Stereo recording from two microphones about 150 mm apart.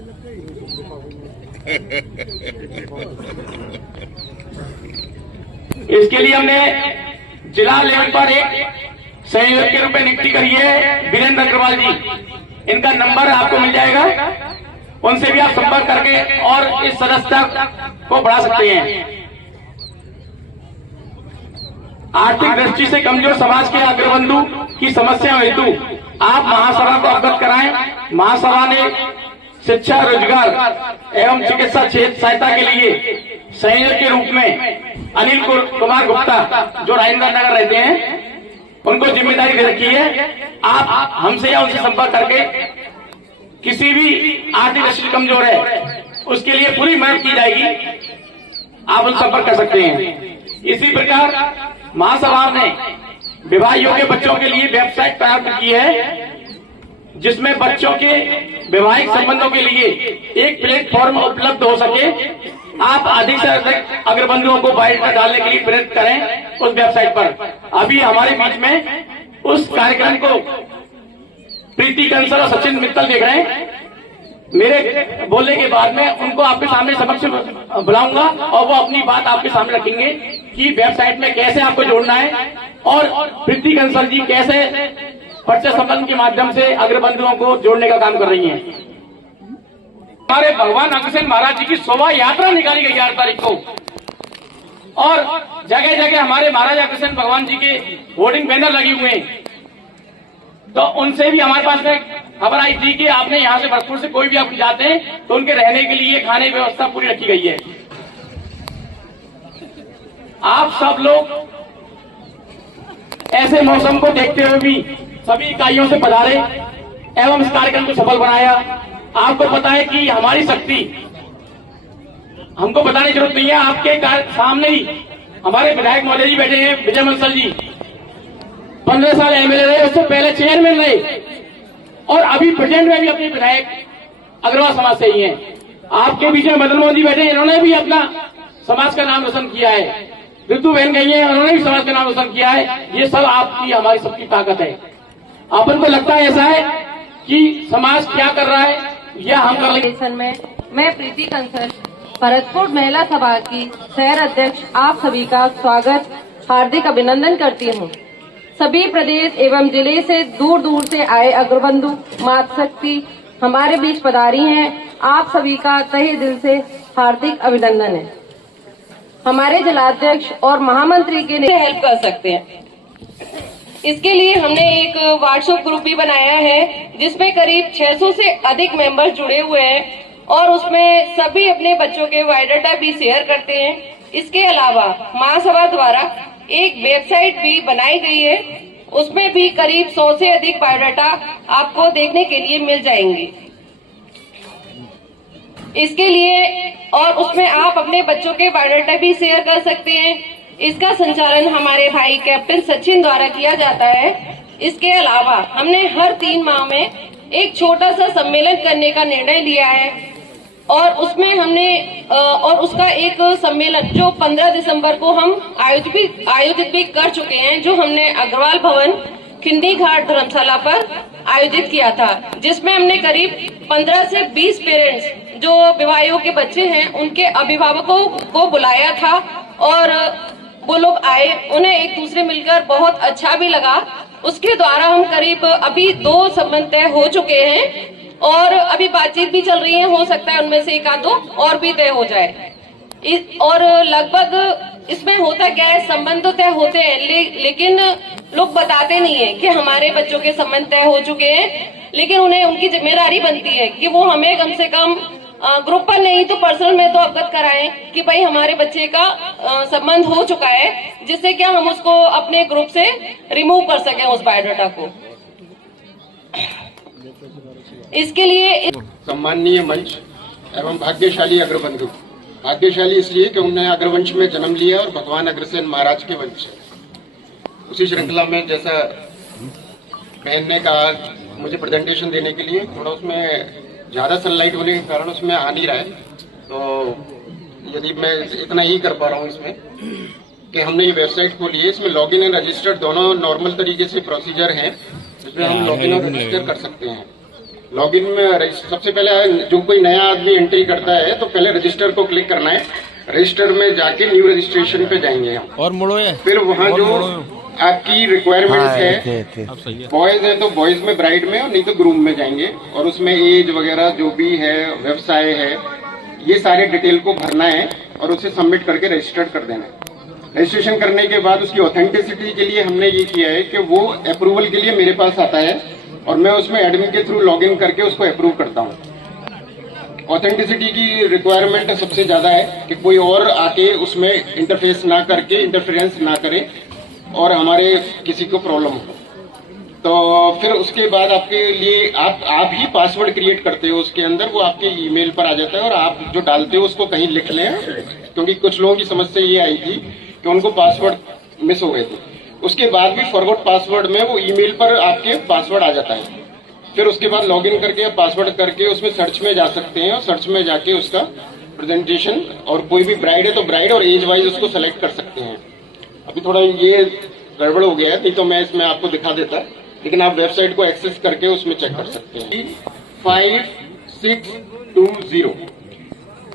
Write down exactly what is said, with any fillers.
इसके लिए हमने जिला लेवल पर एक सहयोग के रूप में नियुक्ति करी है वीरेंद्र अग्रवाल जी। इनका नंबर आपको मिल जाएगा, उनसे भी आप संपर्क करके और इस सदस्यता को बढ़ा सकते हैं। आर्थिक दृष्टि से कमजोर समाज के अग्रबंधु की समस्या हेतु आप महासभा को अवगत कराएं। महासभा ने शिक्षा, रोजगार एवं चिकित्सा सहायता के लिए संयोजक के रूप में अनिल कुमार गुप्ता जो राजेंद्र नगर रहते हैं उनको जिम्मेदारी दे रखी है। आप हमसे या उनसे संपर्क करके किसी भी आर्थिक दृष्टि कमजोर है उसके लिए पूरी मदद की जाएगी, आप उनसे संपर्क कर सकते हैं। इसी प्रकार महासभा ने विवाह योग्य बच्चों के लिए वेबसाइट तैयार की है जिसमें बच्चों के वैवाहिक संबंधों के लिए एक प्लेटफॉर्म उपलब्ध हो सके। आप अधिक से अधिक अग्रबंधुओं को बायोडाटा डालने के लिए प्रेरित करें उस वेबसाइट पर। अभी हमारे बीच में उस कार्यक्रम को प्रीति कंसल और सचिन मित्तल देख रहे हैं। मेरे बोलने के बाद में उनको आपके सामने समक्ष बुलाऊंगा और वो अपनी बात आपके सामने रखेंगे कि वेबसाइट में कैसे आपको जोड़ना है और प्रीति कंसल जी कैसे परिचय संबंध के माध्यम से अग्रबंधुओं को जोड़ने का काम कर रही हैं। हमारे भगवान अग्रसेन महाराज जी की शोभा यात्रा निकाली गई ग्यारह तारीख को और जगह जगह हमारे महाराज अग्रसेन भगवान जी के होर्डिंग बैनर लगे हुए हैं। तो उनसे भी हमारे पास में खबर आई थी कि आपने यहाँ से भरतपुर से कोई भी आप जाते हैं तो उनके रहने के लिए खाने की व्यवस्था पूरी रखी गई है। आप सब लोग ऐसे मौसम को देखते हुए भी सभी इकाइयों से पधारे एवं इस कार्यक्रम को सफल बनाया। आपको पता है कि हमारी शक्ति हमको बताने की जरूरत नहीं है, आपके सामने ही हमारे विधायक महोदय जी बैठे हैं। विजय बंसल जी पंद्रह साल एमएलए रहे, उससे पहले चेयरमैन रहे और अभी प्रेजेंट में भी अपने विधायक अग्रवाल समाज से ही हैं। आपके बीच में मदन मोहन जी बैठे हैं, इन्होंने भी अपना समाज का नाम रोशन किया है। ऋतु बहन गई है, उन्होंने भी समाज का नाम रोशन किया है। ये सब आपकी हमारी सबकी ताकत है। अपन को लगता है ऐसा है कि समाज क्या कर रहा है या हम कर लेंगे। में मैं प्रीति कंसल भरतपुर महिला सभा की शहर अध्यक्ष आप सभी का स्वागत हार्दिक अभिनंदन करती हूँ। सभी प्रदेश एवं जिले से दूर दूर से आए अग्रबंधु मातृशक्ति हमारे बीच पधारी हैं। आप सभी का तहे दिल से हार्दिक अभिनंदन है। हमारे जिलाध्यक्ष और महामंत्री के लिए हेल्प कर सकते हैं। इसके लिए हमने एक व्हाट्सएप ग्रुप भी बनाया है जिसमें करीब छह सौ से अधिक मेंबर्स जुड़े हुए हैं और उसमें सभी अपने बच्चों के बायोडाटा भी शेयर करते हैं। इसके अलावा महासभा द्वारा एक वेबसाइट भी बनाई गई है, उसमें भी करीब सौ से अधिक बायोडाटा आपको देखने के लिए मिल जाएंगे। इसके लिए और उसमें आप अपने बच्चों के बायोडाटा भी शेयर कर सकते हैं। इसका संचालन हमारे भाई कैप्टन सचिन द्वारा किया जाता है। इसके अलावा हमने हर तीन माह में एक छोटा सा सम्मेलन करने का निर्णय लिया है और उसमें हमने और उसका एक सम्मेलन जो पंद्रह दिसंबर को हम आयोजित भी आयोजित भी कर चुके हैं, जो हमने अग्रवाल भवन खिंडी घाट धर्मशाला पर आयोजित किया था, जिसमें हमने करीब पंद्रह से बीस पेरेंट्स जो विवाहियों के बच्चे हैं उनके अभिभावकों को बुलाया था और वो लोग आए, उन्हें एक दूसरे मिलकर बहुत अच्छा भी लगा। उसके द्वारा हम करीब अभी दो संबंध तय हो चुके हैं और अभी बातचीत भी चल रही है, हो सकता है उनमें से एक आध दो और भी तय हो जाए। और लगभग इसमें होता क्या है, संबंध तो तय होते हैं ले, लेकिन लोग बताते नहीं है कि हमारे बच्चों के संबंध तय हो चुके हैं, लेकिन उन्हें उनकी जिम्मेदारी बनती है कि वो हमें कम से कम ग्रुप पर नहीं तो पर्सनल में तो अवगत कराएं कि भाई हमारे बच्चे का संबंध हो चुका है, जिससे क्या हम उसको अपने ग्रुप से रिमूव कर सकें उस बायोडाटा को। इसके लिए सम्माननीय मंच एवं भाग्यशाली अग्रबंधु, भाग्यशाली इसलिए कि उन्होंने अग्रवंश में जन्म लिया और भगवान अग्रसेन महाराज के वंश है। उसी श्रृंखला में जैसा बहन ने कहा मुझे प्रेजेंटेशन देने के लिए, थोड़ा उसमें ज्यादा सनलाइट होने के कारण उसमें आ नहीं रहा है, तो यदि मैं इतना ही कर पा रहा हूँ इसमें कि हमने ये वेबसाइट खोली है, इसमें लॉगिन एंड रजिस्टर दोनों नॉर्मल तरीके से प्रोसीजर हैं, जिसमें हम लॉगिन और रजिस्टर कर सकते हैं। लॉगिन में सबसे पहले जो कोई नया आदमी एंट्री करता है तो पहले रजिस्टर को क्लिक करना है, रजिस्टर में जाके न्यू रजिस्ट्रेशन पे जाएंगे हम और मुड़ो है। फिर वहाँ जो आपकी रिक्वायरमेंट्स है, बॉयज है तो बॉयज में ब्राइड में और नहीं तो ग्रूम में जाएंगे और उसमें एज वगैरह जो भी है, व्यवसाय है, ये सारे डिटेल को भरना है और उसे सबमिट करके रजिस्टर्ड कर देना है। रजिस्ट्रेशन करने के बाद उसकी ऑथेंटिसिटी के लिए हमने ये किया है कि वो अप्रूवल के लिए मेरे पास आता है और मैं उसमें एडमिन के थ्रू लॉग इन करके उसको अप्रूव करता हूँ। ऑथेंटिसिटी की रिक्वायरमेंट सबसे ज्यादा है कि कोई और आके उसमें इंटरफेस ना करके इंटरफेरेंस ना करे और हमारे किसी को प्रॉब्लम हो। तो फिर उसके बाद आपके लिए आप आप ही पासवर्ड क्रिएट करते हो उसके अंदर, वो आपके ईमेल पर आ जाता है और आप जो डालते हो उसको कहीं लिख लें, क्योंकि कुछ लोगों की समस्या ये आई थी कि उनको पासवर्ड मिस हो गए थे। उसके बाद भी फॉरगॉट पासवर्ड में वो ईमेल पर आपके पासवर्ड आ जाता है। फिर उसके बाद लॉगिन करके पासवर्ड करके उसमें सर्च में जा सकते हैं और सर्च में जाके उसका प्रेजेंटेशन और कोई भी ब्राइड है तो ब्राइड और एज वाइज उसको सेलेक्ट कर सकते हैं। अभी थोड़ा ये गड़बड़ हो गया है, नहीं तो मैं इसमें आपको दिखा देता, लेकिन आप वेबसाइट को एक्सेस करके उसमें चेक कर सकते हैं। Five six to zero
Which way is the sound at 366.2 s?
40° left (ahead or behind).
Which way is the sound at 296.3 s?
30° left (ahead or behind).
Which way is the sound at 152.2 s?
20° left (ahead or behind).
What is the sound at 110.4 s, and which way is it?
A man's voice, 30° left (ahead or behind).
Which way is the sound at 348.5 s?
50° left (ahead or behind).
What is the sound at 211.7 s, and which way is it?
A woman's voice, 45° left (ahead or behind).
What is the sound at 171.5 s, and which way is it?
A woman's voice, 40° left (ahead or behind).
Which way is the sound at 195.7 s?
50° left (ahead or behind).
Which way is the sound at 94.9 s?
25° left (ahead or behind).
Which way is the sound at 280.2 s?
40° left (ahead or behind).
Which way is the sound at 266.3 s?
50° left (ahead or behind).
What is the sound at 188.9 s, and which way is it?
A woman's voice, 50° left (ahead or behind).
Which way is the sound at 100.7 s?
30° left (ahead or behind).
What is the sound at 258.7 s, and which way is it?
A woman's voice, 45° left (ahead or behind).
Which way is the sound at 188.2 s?
50° left (ahead or behind).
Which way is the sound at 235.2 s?
45° left (ahead or behind).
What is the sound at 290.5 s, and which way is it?
A man's voice, 35° left (ahead or behind).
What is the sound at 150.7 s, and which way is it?
A woman's voice, 20° left (ahead or behind).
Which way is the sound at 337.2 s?
45° left (ahead or behind).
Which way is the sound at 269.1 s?
35° left (ahead or behind).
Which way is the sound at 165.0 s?
20° left (ahead or behind).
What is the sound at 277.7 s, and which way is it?
A man's voice, 35° left (ahead or behind).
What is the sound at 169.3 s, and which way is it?
A woman's voice, 20° left (ahead or behind).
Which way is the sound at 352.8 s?
45° left (ahead or behind).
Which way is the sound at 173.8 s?
45° left (ahead or behind).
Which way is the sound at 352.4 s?
50° left (ahead or behind).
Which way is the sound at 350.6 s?
45° left (ahead or behind).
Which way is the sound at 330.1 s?
30° left (ahead or behind).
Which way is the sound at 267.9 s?
45° left (ahead or behind).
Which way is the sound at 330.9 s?
50° left (ahead or behind).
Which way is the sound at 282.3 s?
40° left (ahead or behind).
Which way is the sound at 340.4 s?
50° left (ahead or behind).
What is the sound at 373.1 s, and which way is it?
A woman's voice, 35° left (ahead or behind).